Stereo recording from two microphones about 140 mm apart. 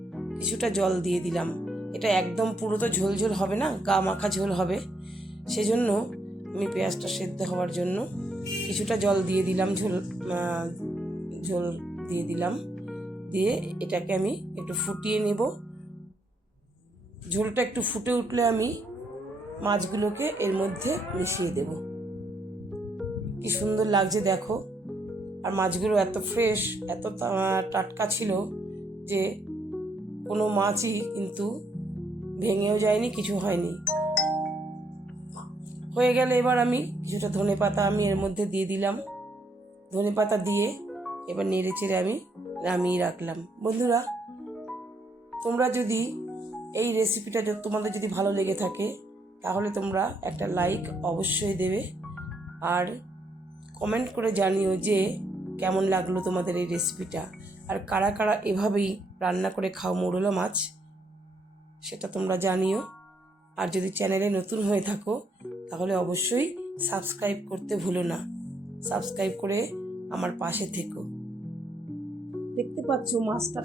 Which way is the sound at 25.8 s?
5° right (ahead or behind).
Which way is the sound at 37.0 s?
20° right (ahead or behind).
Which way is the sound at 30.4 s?
20° right (ahead or behind).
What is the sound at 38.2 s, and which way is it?
Speech, 10° right (ahead or behind).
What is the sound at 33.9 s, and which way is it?
Marimba, 5° left (ahead or behind).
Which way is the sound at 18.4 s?
20° right (ahead or behind).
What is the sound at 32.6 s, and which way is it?
Speech, 30° right (ahead or behind).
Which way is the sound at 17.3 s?
15° right (ahead or behind).